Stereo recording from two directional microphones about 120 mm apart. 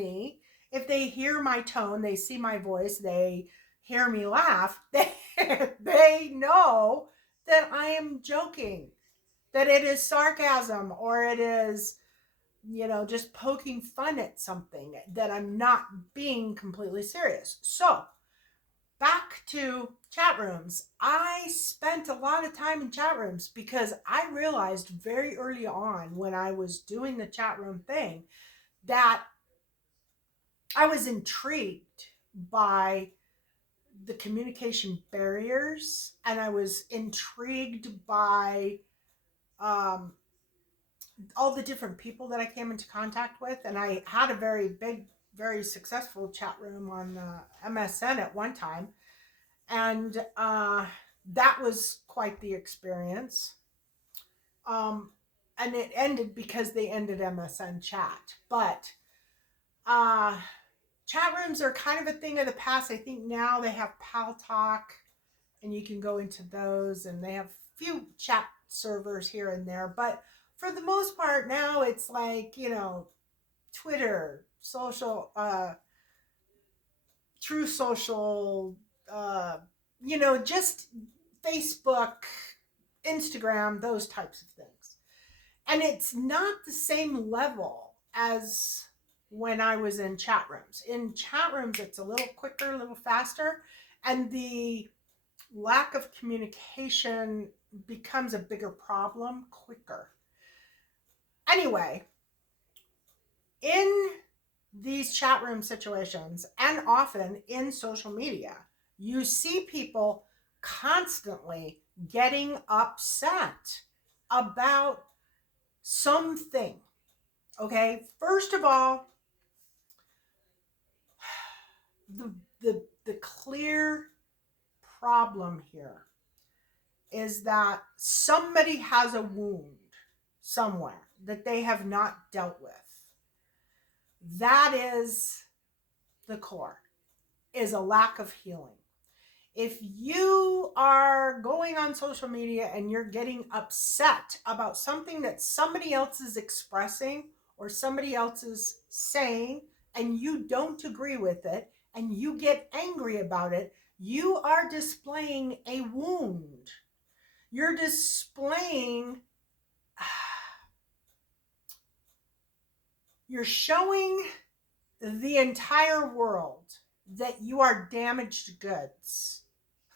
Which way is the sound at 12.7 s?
20° right (ahead or behind).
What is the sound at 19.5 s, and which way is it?
A woman's voice, 15° right (ahead or behind).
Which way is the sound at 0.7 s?
15° right (ahead or behind).